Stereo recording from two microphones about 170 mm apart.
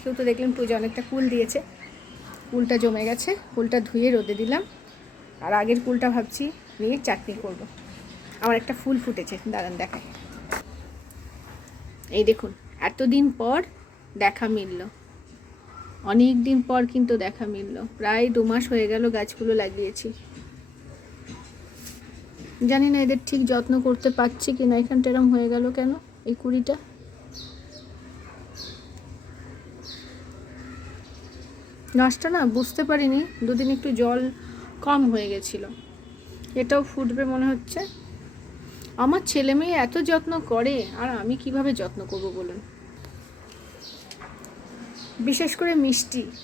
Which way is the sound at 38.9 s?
5° left (ahead or behind).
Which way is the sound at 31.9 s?
15° left (ahead or behind).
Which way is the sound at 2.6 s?
20° left (ahead or behind).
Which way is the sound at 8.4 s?
10° left (ahead or behind).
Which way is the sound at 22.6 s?
15° left (ahead or behind).